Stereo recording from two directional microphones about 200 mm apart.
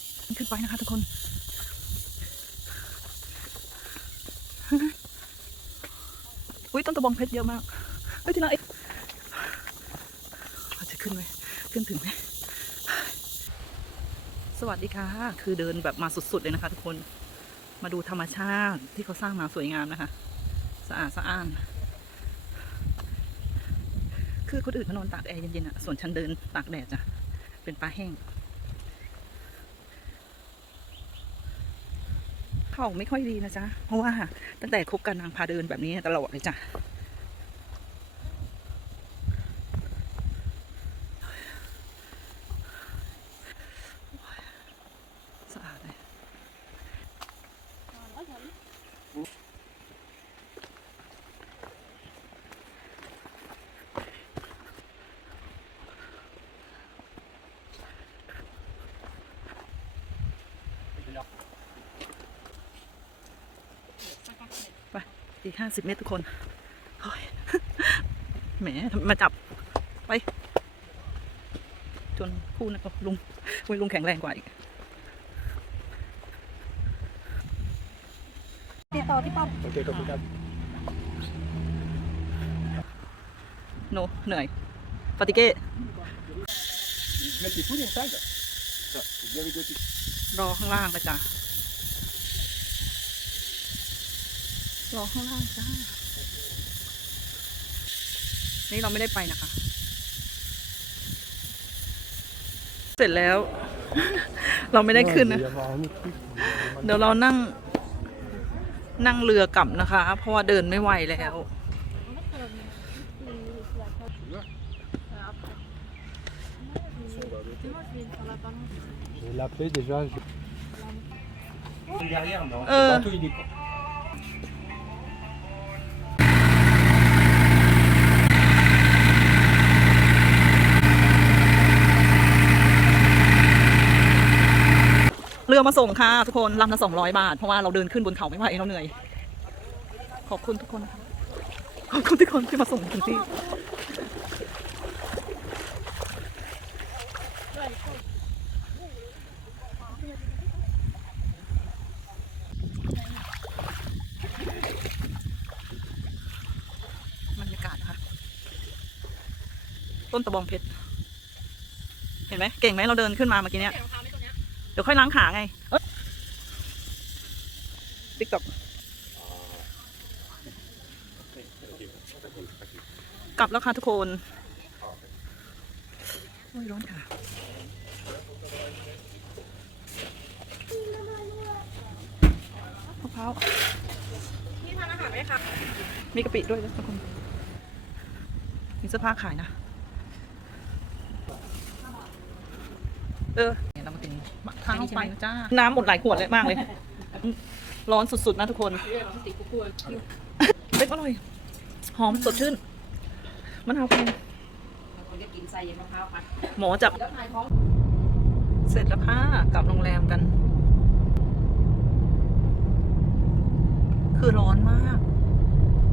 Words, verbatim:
ขึ้นไปนะคะทุกคนอุ้ยต้นตะบองเพชรเยอะมากเฮ้ยที่เราเอ๊ะเราจะขึ้นไหมขึ้นถึงไหมสวัสดีค่ะคือเดินแบบมาสุดๆเลยนะคะทุกคนมาดูธรรมชาติที่เขาสร้างมาสวยงามนะคะสะอาดสะอ้านคือคนอื่นเขานอนตากแอร์เย็นๆอ่ะส่วนฉันเดินตากแดดจ้ะเป็นปลาแห้งเขาไม่ค่อยดีนะจ๊ะเพราะว่าตั้งแต่คบกันนางพาเดินแบบนี้ตลอดเลยจ้ะสะอาดเลยไปอีกห้าสิบเมตรทุกคนแหมมาจับไปจนคู่นะลุงคุยลุงแข็งแรงกว่าอีกเดี๋ยวต่อพี่ป้อมโอเคขอบคุณครับโนเหนื่อยฟาติเก้รอข้างล่างไปจ้ะรอข้างล่างจ้านี่เราไม่ได้ไปนะคะเสร็จแล้วเราไม่ได้ขึ้นนะเดี๋ยวเรานั่งนั่งเรือกลับนะคะเพราะว่าเดินไม่ไหวแล้วเออเรือมาส่งค่ะทุกคนลำละสองร้อยบาทเพราะว่าเราเดินขึ้นบนเขาไม่ไหวเราเหนื่อยขอบคุณทุกคนขอบคุณทุกคนที่มาส่งถึงที่บรรยากาศนะคะต้นตะบองเพชรเห็นไหมเก่งไหมเราเดินขึ้นมาเมื่อกี้เนี้ยเดี๋ยวค่อยล้างขาไงติ๊กต็อกกลับแล้วค่ะทุกคนโอ้ยร้อนค่ะมะพร้าวนี่ทานอาหารไหมคะมีกะปิด้วยนะทุกคนมีเสื้อผ้าขายนะเออเรามากินทางไปจ้าน้ำหมดหลายขวดเลยมากเลยร้อนสุดๆนะทุกคนเล็กอร่อยหอมสดชื่นมะนาวแพงหมอจับเสร็จแล้วค่ะกลับโรงแรมกันคือร้อนมาก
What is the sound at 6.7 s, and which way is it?
Speech, centre (ahead or behind).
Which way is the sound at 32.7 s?
5° left (ahead or behind).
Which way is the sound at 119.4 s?
20° left (ahead or behind).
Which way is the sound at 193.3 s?
5° left (ahead or behind).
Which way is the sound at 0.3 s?
5° left (ahead or behind).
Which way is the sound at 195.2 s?
Centre (ahead or behind).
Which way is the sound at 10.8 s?
Centre (ahead or behind).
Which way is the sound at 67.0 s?
Centre (ahead or behind).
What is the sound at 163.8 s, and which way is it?
Snake, 45° left (ahead or behind).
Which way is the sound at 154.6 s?
50° left (ahead or behind).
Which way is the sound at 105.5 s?
10° right (ahead or behind).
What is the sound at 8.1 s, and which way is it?
Speech, 20° left (ahead or behind).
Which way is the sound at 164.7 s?
10° left (ahead or behind).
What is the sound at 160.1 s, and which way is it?
Speech, centre (ahead or behind).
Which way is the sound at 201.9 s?
5° left (ahead or behind).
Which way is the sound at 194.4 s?
5° left (ahead or behind).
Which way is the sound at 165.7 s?
15° right (ahead or behind).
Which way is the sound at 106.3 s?
Centre (ahead or behind).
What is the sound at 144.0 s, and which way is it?
Boat, 10° right (ahead or behind).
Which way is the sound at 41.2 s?
5° left (ahead or behind).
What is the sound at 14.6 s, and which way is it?
Speech, centre (ahead or behind).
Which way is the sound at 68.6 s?
5° left (ahead or behind).